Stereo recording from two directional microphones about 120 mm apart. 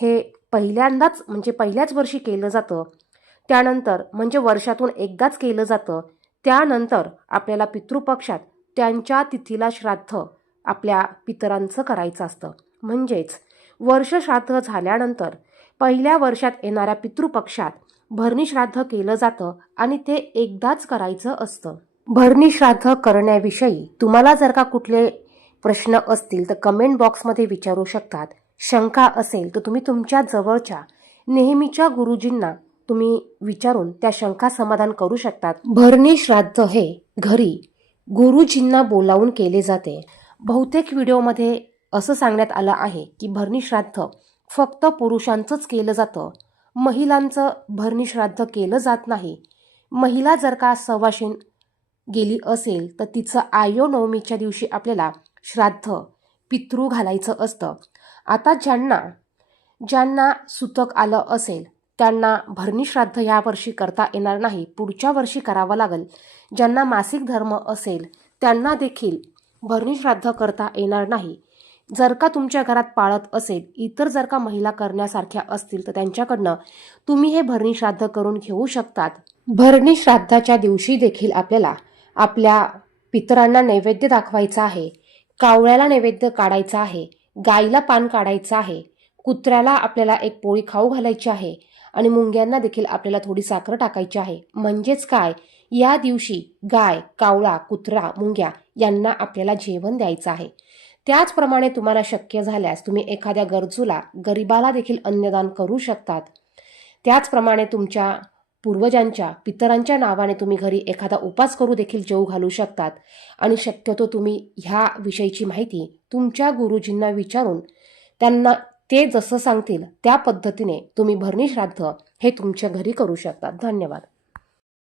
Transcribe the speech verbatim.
हे पहिल्यांदाच म्हणजे पहिल्याच वर्षी केलं जातं, त्यानंतर म्हणजे वर्षातून एकदाच केलं जातं, त्यानंतर आपल्याला पितृपक्षात त्यांच्या तिथीला श्राद्ध आपल्या पितरांचं करायचं असतं. म्हणजेच वर्ष श्राद्ध झाल्यानंतर पहिल्या वर्षात येणाऱ्या पितृपक्षात भरणी श्राद्ध केलं जातं आणि ते एकदाच करायचं असतं. भरणी श्राद्ध करण्याविषयी तुम्हाला जर का कुठले प्रश्न असतील तर कमेंट बॉक्समध्ये विचारू शकतात. शंका असेल तर तुम्ही तुमच्या जवळच्या नेहमीच्या गुरुजींना तुम्ही विचारून त्या शंका समाधान करू शकतात. भरणी श्राद्ध हे घरी गुरुजींना बोलावून केले जाते. बहुतेक व्हिडिओमध्ये असं सांगण्यात आलं आहे की भरणी श्राद्ध फक्त पुरुषांचंच केलं जातं, महिलांचं भरणी श्राद्ध केलं जात नाही. महिला जर का सवाशीण गेली असेल तर तिचं आयो नवमीच्या दिवशी आपल्याला श्राद्ध पितृ घालायचं असतं. आता ज्यांना ज्यांना सुतक आलं असेल त्यांना भरणी श्राद्ध या वर्षी करता येणार नाही, पुढच्या वर्षी करावं लागेल. ज्यांना मासिक धर्म असेल त्यांना देखील भरणी श्राद्ध करता येणार नाही. जर का तुमच्या घरात पाळत असेल, इतर जर का महिला करण्यासारख्या असतील तर त्यांच्याकडनं तुम्ही हे भरणी श्राद्ध करून घेऊ शकतात. भरणी श्राद्धाच्या दिवशी देखील आपल्याला आपल्या पितरांना नैवेद्य दाखवायचा आहे. कावळ्याला नैवेद्य काढायचा आहे, गाईला पान काढायचं आहे, कुत्र्याला आपल्याला एक पोळी खाऊ घालायची आहे आणि मुंग्यांना देखील आपल्याला थोडी साखर टाकायची आहे. म्हणजेच काय, या दिवशी गाय, कावळा, कुत्रा, मुंग्या यांना आपल्याला जेवण द्यायचं आहे. त्याचप्रमाणे तुम्हाला शक्य झाल्यास तुम्ही एखाद्या गरजूला, गरिबाला देखील अन्नदान करू शकतात. त्याचप्रमाणे तुमच्या पूर्वजांच्या, पितरांच्या नावाने तुम्ही घरी एखादा उपास करू देखील जेवू घालू शकतात. आणि शक्यतो तुम्ही ह्या विषयीची माहिती तुमच्या गुरुजींना विचारून त्यांना ते जसं सांगतील त्या पद्धतीने तुम्ही भरणी श्राद्ध हे तुमच्या घरी करू शकतात. धन्यवाद.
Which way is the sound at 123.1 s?
25° right (ahead or behind).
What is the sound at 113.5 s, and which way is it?
A woman's voice, 35° right (ahead or behind).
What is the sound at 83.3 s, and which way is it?
A woman's voice, 30° right (ahead or behind).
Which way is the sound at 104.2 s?
55° right (ahead or behind).